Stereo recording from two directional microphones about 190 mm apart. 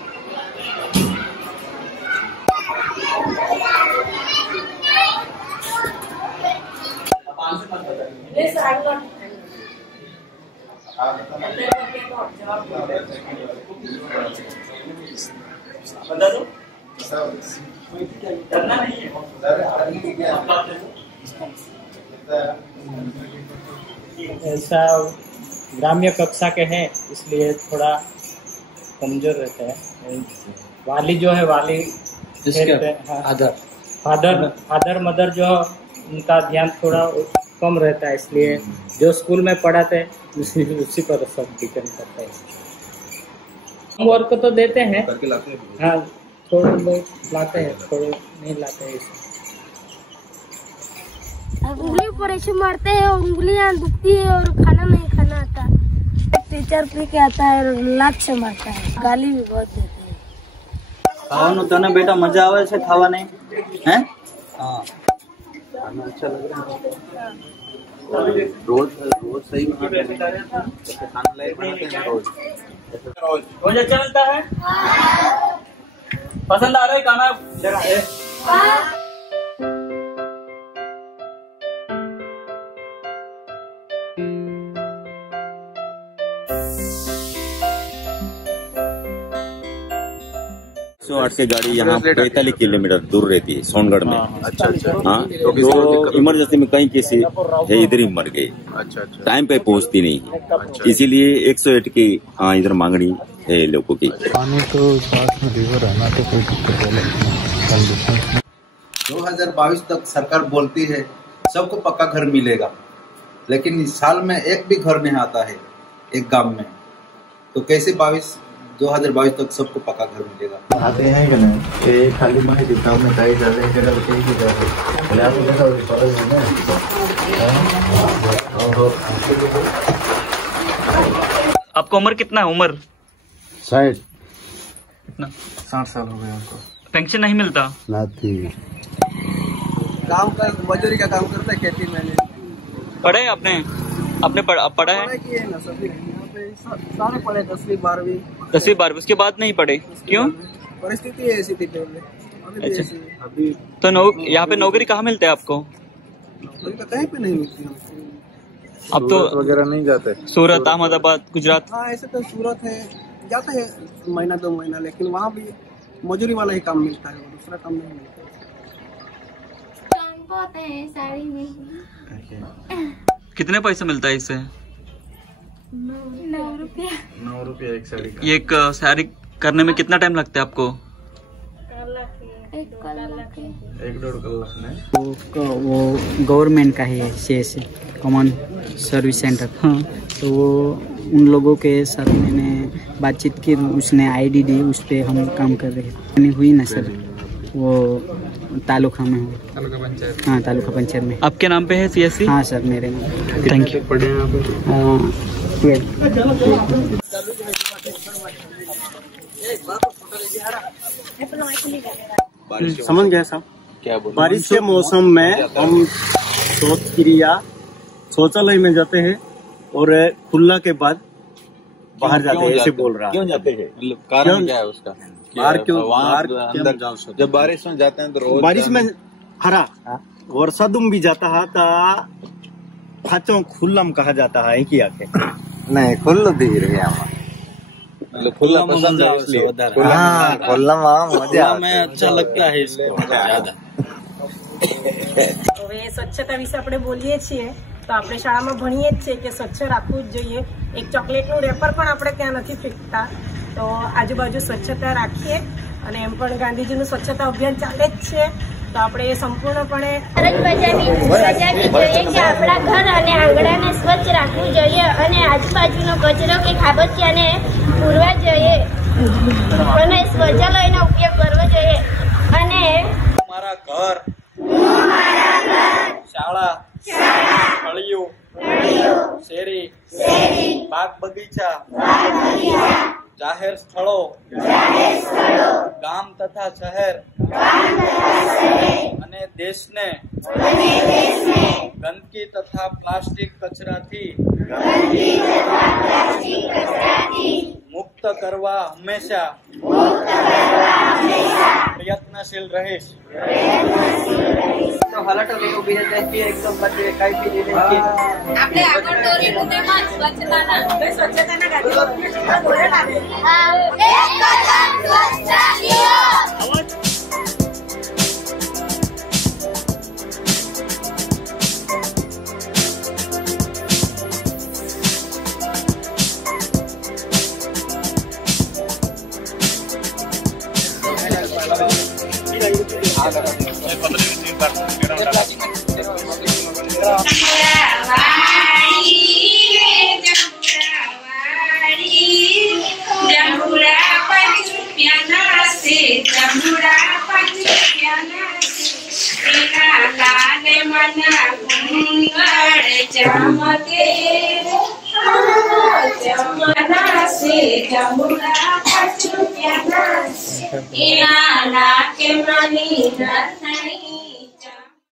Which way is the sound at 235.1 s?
10° left (ahead or behind).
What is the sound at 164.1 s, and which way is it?
A man's voice, 15° left (ahead or behind).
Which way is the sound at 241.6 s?
35° left (ahead or behind).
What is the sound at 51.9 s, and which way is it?
Speech, 5° left (ahead or behind).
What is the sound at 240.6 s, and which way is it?
A woman's voice, 10° left (ahead or behind).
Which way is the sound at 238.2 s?
35° right (ahead or behind).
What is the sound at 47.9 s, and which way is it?
Speech, centre (ahead or behind).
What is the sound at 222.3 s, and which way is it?
A man's voice, 35° left (ahead or behind).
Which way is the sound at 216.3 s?
35° right (ahead or behind).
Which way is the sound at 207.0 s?
Centre (ahead or behind).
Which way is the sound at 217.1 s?
15° left (ahead or behind).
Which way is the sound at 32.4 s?
60° left (ahead or behind).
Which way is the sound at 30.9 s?
Centre (ahead or behind).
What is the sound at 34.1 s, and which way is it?
Speech, centre (ahead or behind).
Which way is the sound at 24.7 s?
Centre (ahead or behind).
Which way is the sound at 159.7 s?
30° right (ahead or behind).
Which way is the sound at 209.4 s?
Centre (ahead or behind).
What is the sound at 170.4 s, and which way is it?
Child singing, 55° left (ahead or behind).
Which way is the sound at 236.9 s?
40° right (ahead or behind).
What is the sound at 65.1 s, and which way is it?
Chopping, centre (ahead or behind).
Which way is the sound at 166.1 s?
15° left (ahead or behind).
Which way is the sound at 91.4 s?
Centre (ahead or behind).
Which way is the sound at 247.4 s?
15° left (ahead or behind).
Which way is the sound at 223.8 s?
30° left (ahead or behind).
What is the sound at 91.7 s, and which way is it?
Speech, 20° left (ahead or behind).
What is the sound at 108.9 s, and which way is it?
Speech, centre (ahead or behind).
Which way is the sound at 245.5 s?
Centre (ahead or behind).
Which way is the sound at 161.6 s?
15° left (ahead or behind).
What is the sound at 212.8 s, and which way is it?
Speech, 15° left (ahead or behind).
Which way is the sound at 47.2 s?
30° left (ahead or behind).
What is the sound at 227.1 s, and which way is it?
A man's voice, 50° left (ahead or behind).